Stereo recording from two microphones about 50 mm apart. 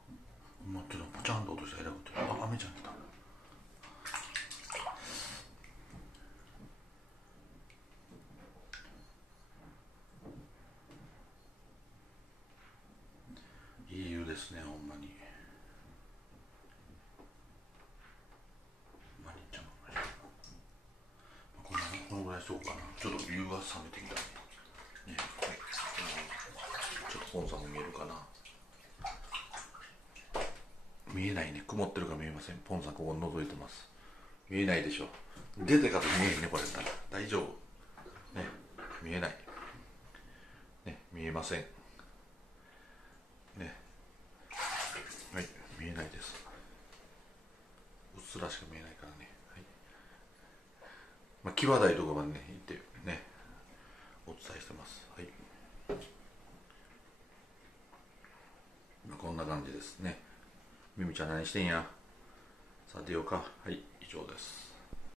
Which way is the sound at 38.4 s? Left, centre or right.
Centre.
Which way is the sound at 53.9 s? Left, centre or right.
Centre.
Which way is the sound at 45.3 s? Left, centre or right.
Centre.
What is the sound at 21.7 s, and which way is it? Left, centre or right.
Bathtub, centre.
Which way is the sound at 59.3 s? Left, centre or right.
Centre.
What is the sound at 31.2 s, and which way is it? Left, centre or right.
Speech, centre.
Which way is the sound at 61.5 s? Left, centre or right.
Centre.